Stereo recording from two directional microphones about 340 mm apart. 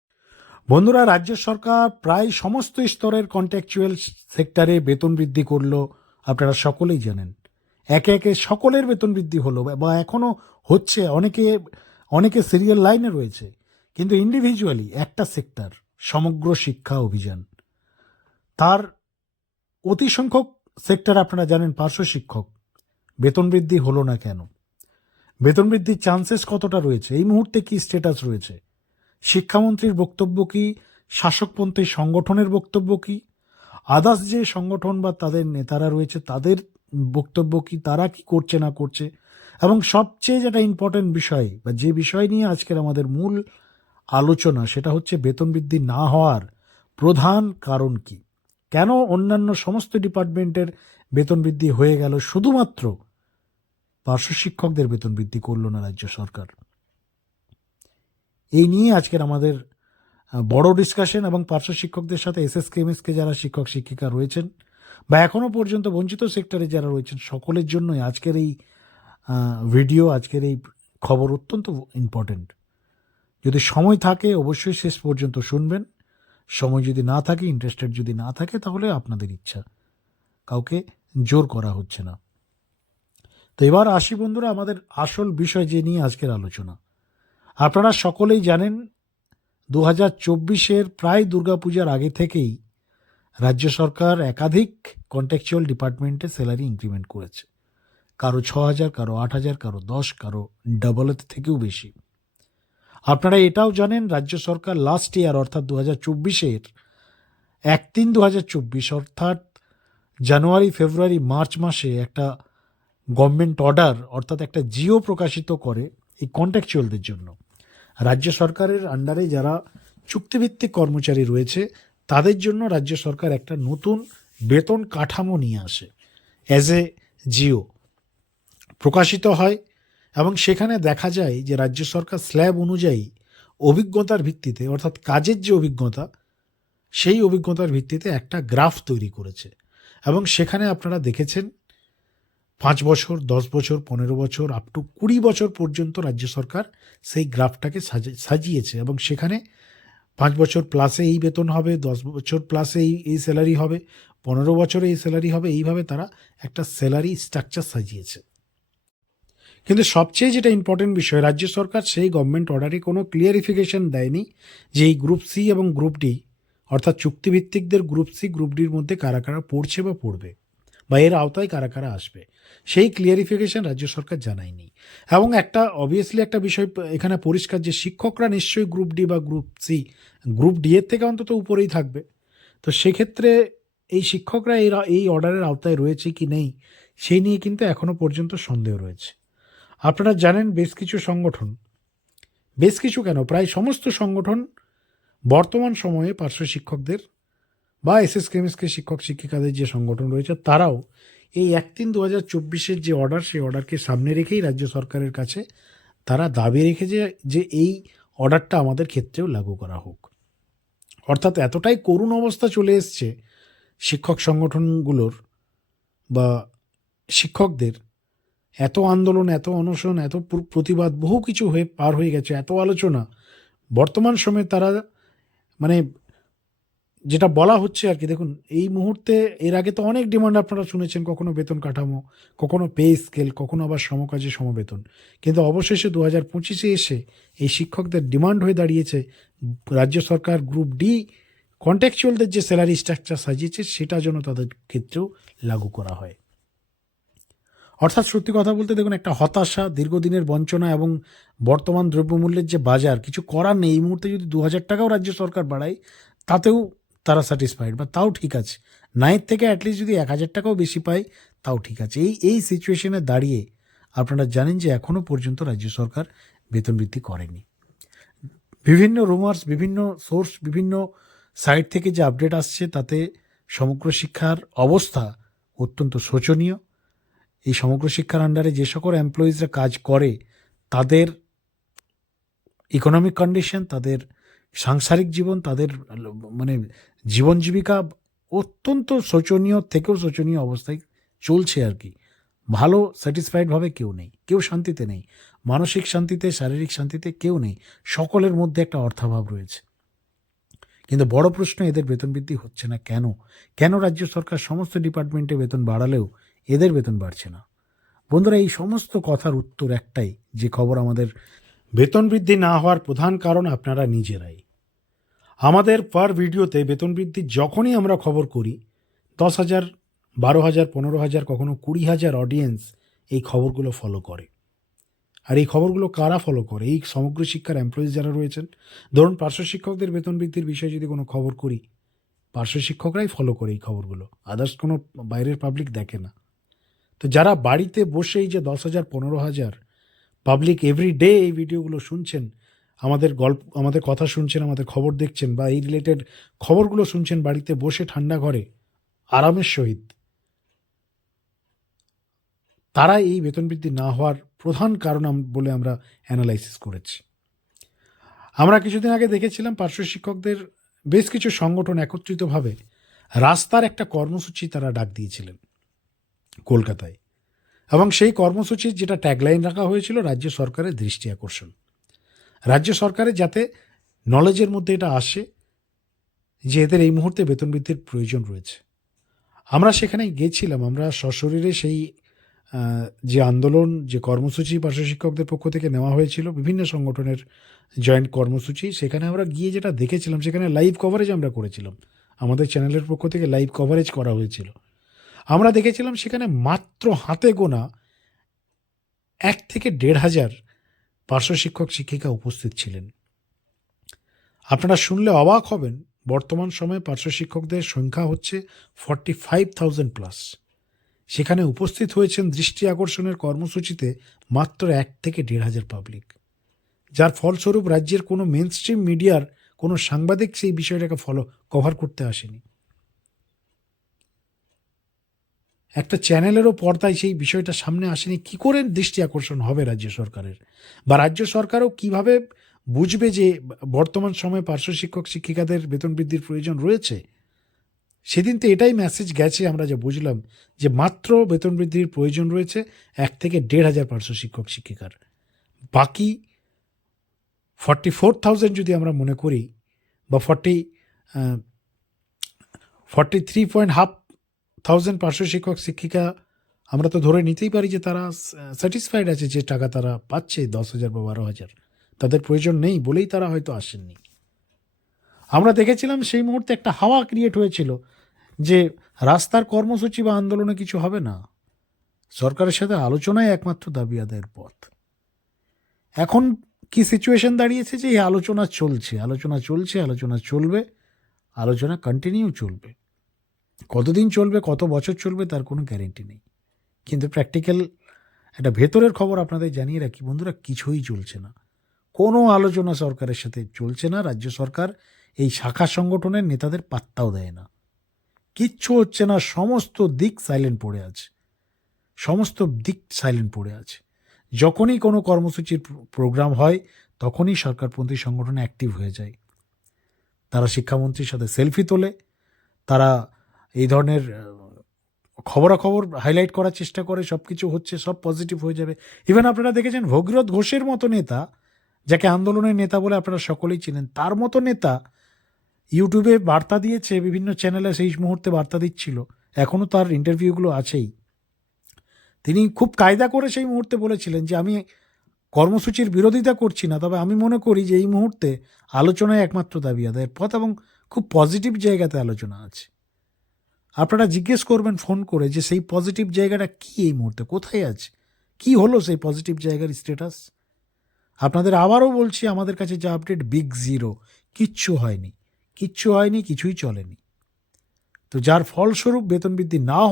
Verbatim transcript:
বন্ধুরা, রাজ্য সরকার প্রায় সমস্ত স্তরের কন্ট্রাকচুয়াল সেক্টরে বেতন বৃদ্ধি করলো, আপনারা সকলেই জানেন। একে একে সকলের বেতন বৃদ্ধি হলো বা এখনও হচ্ছে, অনেকে অনেকে সিরিয়াল লাইনে রয়েছে। কিন্তু ইন্ডিভিজুয়ালি একটা সেক্টর, সমগ্র শিক্ষা অভিযান, তার অতি সংখ্যক সেক্টর আপনারা জানেন পার্শ্ব শিক্ষক, বেতন বৃদ্ধি হলো না কেন? বেতন বৃদ্ধির চান্সেস কতটা রয়েছে? এই মুহূর্তে কি স্ট্যাটাস রয়েছে? শিক্ষামন্ত্রীর বক্তব্য কি? শাসকপন্থী সংগঠনের বক্তব্য কি? আদার্স যে সংগঠন বা তাদের নেতারা রয়েছে তাদের বক্তব্য কি? তারা কি করছে না করছে? এবং সবচেয়ে যেটা ইম্পর্টেন্ট বিষয় বা যে বিষয় নিয়ে আজকের আমাদের মূল আলোচনা, সেটা হচ্ছে বেতন বৃদ্ধি না হওয়ার প্রধান কারণ কি? কেন অন্যান্য সমস্ত ডিপার্টমেন্টের বেতন বৃদ্ধি হয়ে গেল, শুধুমাত্র পার্শ্ব শিক্ষকদের বেতন বৃদ্ধি করল না রাজ্য সরকার? এই নিয়ে আজকের আমাদের বড় ডিসকাশন। এবং পার্শ্ব শিক্ষকদের সাথে S S K M S K যারা শিক্ষক শিক্ষিকা রয়েছেন বা এখনও পর্যন্ত বঞ্চিত সেক্টরে যারা রয়েছেন, সকলের জন্যই আজকের এই ভিডিও, আজকের এই খবর অত্যন্ত ইম্পর্টেন্ট। যদি সময় থাকে অবশ্যই শেষ পর্যন্ত শুনবেন। সময় যদি না থাকে, ইন্টারেস্টেড যদি না থাকে, তাহলে আপনাদের ইচ্ছা, কাউকে জোর করা হচ্ছে না। তো এবার আসি বন্ধুরা আমাদের আসল বিষয় যে নিয়ে আজকের আলোচনা। আপনারা সকলেই জানেন দু হাজার চব্বিশের প্রায় দুর্গাপূজার আগে থেকেই রাজ্য সরকার একাধিক কন্ট্রাকচুয়াল ডিপার্টমেন্টে স্যালারি ইনক্রিমেন্ট করেছে। কারো ছ হাজার, কারো আট হাজার, কারো দশ, কারো ডাবলের থেকেও বেশি। আপনারা এটাও জানেন রাজ্য সরকার লাস্ট ইয়ার অর্থাৎ দু হাজার চব্বিশের এক তিন দু হাজার চব্বিশ অর্থাৎ জানুয়ারি, ফেব্রুয়ারি, মার্চ মাসে একটা গভর্নমেন্ট অর্ডার অর্থাৎ একটা জিও প্রকাশিত করে এই কন্ট্রাকচুয়ালদের জন্য। রাজ্য সরকারের আন্ডারে যারা চুক্তিভিত্তিক কর্মচারী রয়েছে তাদের জন্য রাজ্য সরকার একটা নতুন বেতন কাঠামো নিয়ে আসে, অ্যাজ এ জিও প্রকাশিত হয়। এবং সেখানে দেখা যায় যে রাজ্য সরকার স্ল্যাব অনুযায়ী অভিজ্ঞতার ভিত্তিতে, অর্থাৎ কাজের যে অভিজ্ঞতা, সেই অভিজ্ঞতার ভিত্তিতে একটা গ্রাফ তৈরি করেছে। এবং সেখানে আপনারা দেখেছেন পাঁচ বছর, দশ বছর, পনেরো বছর, আপ টু কুড়ি বছর পর্যন্ত রাজ্য সরকার সেই গ্রাফটাকে সাজিয়েছে। এবং সেখানে পাঁচ বছর প্লাসে এই বেতন হবে, দশ বছর প্লাসে এই এই স্যালারি হবে, পনেরো বছরে এই স্যালারি হবে, এইভাবে তারা একটা স্যালারি স্ট্রাকচার সাজিয়েছে। কিন্তু সবচেয়ে যেটা ইম্পর্টেন্ট বিষয়, রাজ্য সরকার সেই গভর্নমেন্ট অর্ডারে কোনো ক্লিয়ারিফিকেশন দেয়নি যে এই গ্রুপ সি এবং গ্রুপ ডি অর্থাৎ চুক্তিভিত্তিকদের গ্রুপ সি, গ্রুপ ডির মধ্যে কারা কারা পড়ছে বা পড়বে বা এর আওতায় কারা কারা আসবে, সেই ক্লিয়ারিফিকেশন রাজ্য সরকার জানায়নি। এবং একটা অবভিয়াসলি একটা বিষয় এখানে পরিষ্কার যে শিক্ষকরা নিশ্চয়ই গ্রুপ ডি বা গ্রুপ সি, গ্রুপ ডি এর থেকে অন্তত উপরেই থাকবে। তো সেক্ষেত্রে এই শিক্ষকরা এই এই অর্ডারের আওতায় রয়েছে কি নেই, সেই নিয়ে কিন্তু এখনও পর্যন্ত সন্দেহ রয়েছে। আপনারা জানেন বেশ কিছু সংগঠন, বেশ কিছু কেন প্রায় সমস্ত সংগঠন বর্তমান সময়ে পার্শ্ব শিক্ষকদের বা S S K M S K শিক্ষক শিক্ষিকাদের যে সংগঠন রয়েছে তারাও এই এক তিন দু হাজার চব্বিশের যে অর্ডার, সেই অর্ডারকে সামনে রেখেই রাজ্য সরকারের কাছে তারা দাবি রেখেছে যে এই অর্ডারটা আমাদের ক্ষেত্রেও লাগু করা হোক। অর্থাৎ এতটাই করুণ অবস্থা চলে এসছে শিক্ষক সংগঠনগুলোর বা শিক্ষকদের, এত আন্দোলন, এত অনশন, এত প্রতিবাদ, বহু কিছু হয়ে পার হয়ে গেছে, এত আলোচনা, বর্তমান সময়ে তারা মানে যেটা বলা হচ্ছে আর কি, দেখুন এই মুহূর্তে, এর আগে তো অনেক ডিমান্ড আপনারা শুনেছেন, কখনো বেতন কাঠামো, কখনো পে স্কেল, কখনো আবার সমকাজে সমবেতন। কিন্তু অবশেষে দু হাজার পঁচিশে এসে এই শিক্ষকদের ডিমান্ড হয়ে দাঁড়িয়েছে রাজ্য সরকার গ্রুপ ডি কন্ট্রাকচুয়ালদের যে স্যালারি স্ট্রাকচার সাজিয়েছে সেটা যেন তাদের ক্ষেত্রেও লাগু করা হয়। অর্থাৎ সত্যি কথা বলতে দেখুন একটা হতাশা, দীর্ঘদিনের বঞ্চনা এবং বর্তমান দ্রব্যমূল্যের যে বাজার, কিছু করার নেই। এই মুহূর্তে যদি দু হাজার টাকাও রাজ্য সরকার বাড়ায় তাতেও তারা স্যাটিসফাইড বা তাও ঠিক আছে, নাইট থেকে অ্যাটলিস্ট যদি এক হাজার টাকাও বেশি পায় তাও ঠিক আছে। এই এই সিচুয়েশনে দাঁড়িয়ে আপনারা জানেন যে এখনও পর্যন্ত রাজ্য সরকার বেতন বৃদ্ধি করেনি। বিভিন্ন রুমার্স, বিভিন্ন সোর্স, বিভিন্ন সাইট থেকে যে আপডেট আসছে তাতে সমগ্র শিক্ষার অবস্থা অত্যন্ত শোচনীয়। এই সমগ্র শিক্ষার আন্ডারে যে সকল এমপ্লয়িজরা কাজ করে তাদের ইকোনমিক কন্ডিশন, তাদের সাংসারিক জীবন, তাদের মানে জীবন জীবিকা অত্যন্ত শোচনীয় থেকেও শোচনীয় অবস্থায় চলছে আর কি। ভালো স্যাটিসফাইডভাবে কেউ নেই, কেউ শান্তিতে নেই, মানসিক শান্তিতে শারীরিক শান্তিতে কেউ নেই, সকলের মধ্যে একটা অর্থাভাব রয়েছে। কিন্তু বড় প্রশ্ন, এদের বেতন বৃদ্ধি হচ্ছে না কেন? কেন রাজ্য সরকার সমস্ত ডিপার্টমেন্টে বেতন বাড়ালেও এদের বেতন বাড়ছে না? বন্ধুরা, এই সমস্ত কথার উত্তর একটাই, যে খবর আমাদের বেতন বৃদ্ধি না হওয়ার প্রধান কারণ আপনারা নিজেরাই। আমাদের পার ভিডিওতে বেতন বৃদ্ধি যখনই আমরা খবর করি, দশ হাজার বারো হাজার পনেরো হাজার কখনো কুড়ি হাজার অডিয়েন্স এই খবরগুলো ফলো করে। আর এই খবরগুলো কারা ফলো করে? এই সমগ্র শিক্ষার এমপ্লয়িজ যারা রয়েছেন। ধরুন পার্শ্ব শিক্ষকদের বেতন বৃদ্ধির বিষয়ে যদি কোনো খবর করি, পার্শ্ব শিক্ষকরাই ফলো করে এই খবরগুলো, আদার্স কোনো বাইরের পাবলিক দেখে না। তো যারা বাড়িতে বসেই যে দশ হাজার পনেরো হাজার পাবলিক এভরি ডে এই ভিডিওগুলো শুনছেন, আমাদের গল্প আমাদের কথা শুনছেন, আমাদের খবর দেখছেন, বা এই রিলেটেড খবরগুলো শুনছেন বাড়িতে বসে ঠান্ডা ঘরে আরামের সহিত, তারা এই বেতন বৃদ্ধি না হওয়ার প্রধান কারণ বলে আমরা অ্যানালাইসিস করেছি। আমরা কিছুদিন আগে দেখেছিলাম পার্শ্ব শিক্ষকদের বেশ কিছু সংগঠন একত্রিতভাবে রাস্তার একটা কর্মসূচি তারা ডাক দিয়েছিলেন কলকাতায়, এবং সেই কর্মসূচির যেটা ট্যাগলাইন রাখা হয়েছিল, রাজ্য সরকারের দৃষ্টি আকর্ষণ। রাজ্য সরকারের যাতে নলেজের মধ্যে এটা আসে যে এদের এই মুহূর্তে বেতন বৃদ্ধির প্রয়োজন রয়েছে। আমরা সেখানে গেছিলাম, আমরা সশরীরে সেই যে আন্দোলন, যে কর্মসূচি পার্শ্ব শিক্ষকদের পক্ষ থেকে নেওয়া হয়েছিল, বিভিন্ন সংগঠনের জয়েন্ট কর্মসূচি, সেখানে আমরা গিয়ে যেটা দেখেছিলাম, সেখানে লাইভ কভারেজ আমরা করেছিলাম, আমাদের চ্যানেলের পক্ষ থেকে লাইভ কভারেজ করা হয়েছিল। আমরা দেখেছিলাম সেখানে মাত্র হাতে গোনা এক থেকে দেড় হাজার পার্শ্ব শিক্ষক শিক্ষিকা উপস্থিত ছিলেন। আপনারা শুনলে অবাক হবেন, বর্তমান সময়ে পার্শ্ব শিক্ষকদের সংখ্যা হচ্ছে ফর্টি ফাইভ থাউজেন্ড প্লাস। সেখানে উপস্থিত হয়েছেন দৃষ্টি আকর্ষণের কর্মসূচিতে মাত্র এক থেকে দেড় হাজার পাবলিক, যার ফলস্বরূপ রাজ্যের কোনো মেন স্ট্রিম মিডিয়ার কোনো সাংবাদিক সেই বিষয়টাকে ফলো কভার করতে আসেনি। একটা চ্যানেলেরও পর্দায় সেই বিষয়টা সামনে আসেনি। কী করে দৃষ্টি আকর্ষণ হবে রাজ্য সরকারের? বা রাজ্য সরকারও কিভাবে বুঝবে যে বর্তমান সময়ে পার্শ্ব শিক্ষক শিক্ষিকাদের বেতন বৃদ্ধির প্রয়োজন রয়েছে? সেদিন তো এটাই মেসেজ গেছে, আমরা যা বুঝলাম, যে মাত্র বেতন বৃদ্ধির প্রয়োজন রয়েছে এক থেকে দেড় হাজার পার্শ্ব শিক্ষক শিক্ষিকার। বাকি ফর্টি ফোর থাউজেন্ড যদি আমরা মনে করি, বা forty forty three point half thousand পার্শ্ব শিক্ষক শিক্ষিকা আমরা তো ধরে নিতেই পারি যে তারা স্যাটিসফাইড আছে, যে টাকা তারা পাচ্ছে দশ হাজার বা বারো হাজার, তাদের প্রয়োজন নেই বলেই তারা হয়তো আসেননি। আমরা দেখেছিলাম সেই মুহূর্তে একটা হাওয়া ক্রিয়েট হয়েছিল যে রাস্তার কর্মসূচি বা আন্দোলনে কিছু হবে না, সরকারের সাথে আলোচনায় একমাত্র দাবি আদায়ের পথ। এখন কি সিচুয়েশন দাঁড়িয়েছে যে এই আলোচনা চলছে, আলোচনা চলছে, আলোচনা চলবে, আলোচনা কন্টিনিউ চলবে। কতদিন চলবে, কত বছর চলবে, তার কোনো গ্যারেন্টি নেই। কিন্তু প্র্যাকটিক্যাল একটা ভেতরের খবর আপনাদের জানিয়ে রাখি বন্ধুরা, কিছুই চলছে না, কোনো আলোচনা সরকারের সাথে চলছে না। রাজ্য সরকার এই শাখা সংগঠনের নেতাদের পাত্তাও দেয় না, কিচ্ছু হচ্ছে না, সমস্ত দিক সাইলেন্ট পড়ে আছে, সমস্ত দিক সাইলেন্ট পড়ে আছে। যখনই কোনো কর্মসূচির প্রোগ্রাম হয় তখনই সরকারপন্থী সংগঠন অ্যাক্টিভ হয়ে যায়। তারা শিক্ষামন্ত্রীর সাথে সেলফি তোলে, তারা এই ধরনের খবরাখবর হাইলাইট করার চেষ্টা করে, সব কিছু হচ্ছে, সব পজিটিভ হয়ে যাবে। ইভেন আপনারা দেখেছেন ভগীরথ ঘোষের মতো নেতা, যাকে আন্দোলনের নেতা বলে আপনারা সকলেই চিনেন, তার মতো নেতা ইউটিউবে বার্তা দিয়েছে, বিভিন্ন চ্যানেলে সেই মুহূর্তে বার্তা দিচ্ছিল, এখনও তার ইন্টারভিউগুলো আছেই। তিনি খুব কায়দা করে সেই মুহূর্তে বলেছিলেন যে আমি কর্মসূচির বিরোধিতা করছি না, তবে আমি মনে করি যে এই মুহূর্তে আলোচনায় একমাত্র দাবি আদায়ের পথ, এবং খুব পজিটিভ জায়গাতে আলোচনা আছে। আপনারা জিজ্ঞেস করবেন ফোন করে যে সেই পজিটিভ জায়গাটা কী, এই মুহূর্তে কোথায় আছে, কি হলো সেই পজিটিভ জায়গার স্ট্যাটাস। আপনাদের আবারও বলছি, আমাদের কাছে যা আপডেট বিগ জিরো, কিচ্ছু হয়নি, কিচ্ছু হয়নি, কিছুই চলেনি। তো যার ফলস্বরূপ বেতন বৃদ্ধি না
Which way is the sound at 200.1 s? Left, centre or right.
Centre.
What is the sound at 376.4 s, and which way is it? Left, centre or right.
A man's voice, centre.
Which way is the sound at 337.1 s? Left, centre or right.
Centre.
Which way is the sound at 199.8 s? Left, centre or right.
Right.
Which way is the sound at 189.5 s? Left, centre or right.
Centre.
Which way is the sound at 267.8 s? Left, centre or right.
Centre.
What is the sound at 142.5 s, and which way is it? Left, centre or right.
Speech, centre.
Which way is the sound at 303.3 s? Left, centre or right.
Centre.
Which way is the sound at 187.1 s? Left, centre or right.
Centre.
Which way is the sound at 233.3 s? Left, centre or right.
Centre.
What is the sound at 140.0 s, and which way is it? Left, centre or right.
Speech, centre.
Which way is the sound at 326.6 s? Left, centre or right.
Centre.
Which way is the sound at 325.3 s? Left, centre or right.
Centre.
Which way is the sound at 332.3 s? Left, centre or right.
Centre.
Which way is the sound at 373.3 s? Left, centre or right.
Centre.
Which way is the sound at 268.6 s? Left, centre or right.
Centre.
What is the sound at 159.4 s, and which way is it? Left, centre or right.
Speech, centre.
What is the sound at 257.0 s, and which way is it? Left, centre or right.
Speech, centre.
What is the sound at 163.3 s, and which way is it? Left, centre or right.
A man's voice, centre.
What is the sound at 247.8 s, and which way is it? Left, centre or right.
Speech, centre.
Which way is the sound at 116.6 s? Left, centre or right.
Centre.